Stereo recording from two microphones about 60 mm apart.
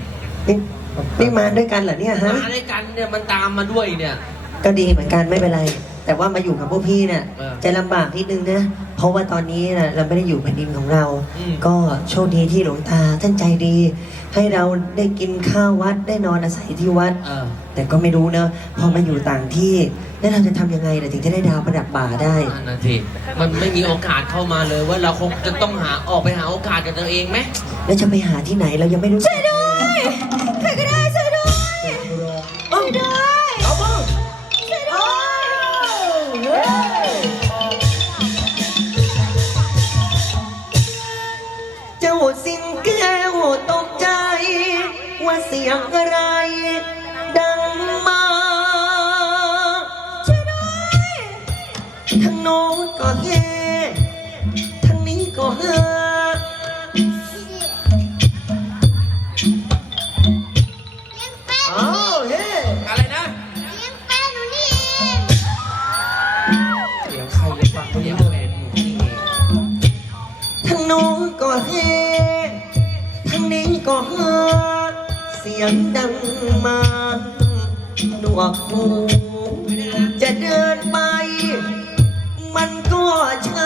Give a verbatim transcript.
นี่นี่มาด้วยกันเหรอเนี่ยฮะมาด้วยกันเนี่ยมันตามมาด้วยเนี่ยก็ดีเหมือนกันไม่เป็นไรแต่ว่ามาอยู่กับพวกพี่เนี่ยจะลำบากนิดนึงนะเพราะว่าตอนนี้นะเราไม่ได้อยู่แผ่นดินของเราก็โชคดีที่หลวงตาท่านใจดีให้เราได้กินข้าววัดได้นอนอาศัยที่วัดแต่ก็ไม่รู้นะพอมาอยู่ต่างที่แล้วเราจะทำยังไงถึงจะได้ดาวประดับบ่าได้นั่นสิมันไม่มีโอกาสเข้ามาเลยว่าเราคงจะต้องหาออกไปหาโอกาสกับตัวเองไหมแล้วจะไปหาที่ไหนเรายังไม่รู้ช่วยด้วยใครก็ได้ช่วยด้วยช่วยด้วยเอาบ้างช่วยด้วยเจ้าสิงแก้วตกใจว่าเสียงอะไรดังมาช่วยด้วยทางโน้นก็เฮทางนี้ก็เฮอ้าวเฮ้อะไรนะเลี้ยงแฟนหนูนี่เองเลี้ยงใครเลี้ยงฟังเลี้ยงแฟนหนูนี่เองทางโน้นก็เฮทางนี้ก็เฮเสียงดังมาหนวกหูจะเดินไปมันก็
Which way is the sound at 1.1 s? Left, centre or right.
Centre.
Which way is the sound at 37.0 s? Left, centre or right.
Centre.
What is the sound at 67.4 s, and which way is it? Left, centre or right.
Music, centre.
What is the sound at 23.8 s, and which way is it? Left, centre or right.
Speech, left.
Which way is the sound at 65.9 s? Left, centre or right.
Left.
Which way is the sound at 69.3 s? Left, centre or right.
Left.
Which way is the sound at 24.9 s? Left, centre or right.
Centre.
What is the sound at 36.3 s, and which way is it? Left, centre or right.
Music, centre.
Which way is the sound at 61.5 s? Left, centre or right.
Centre.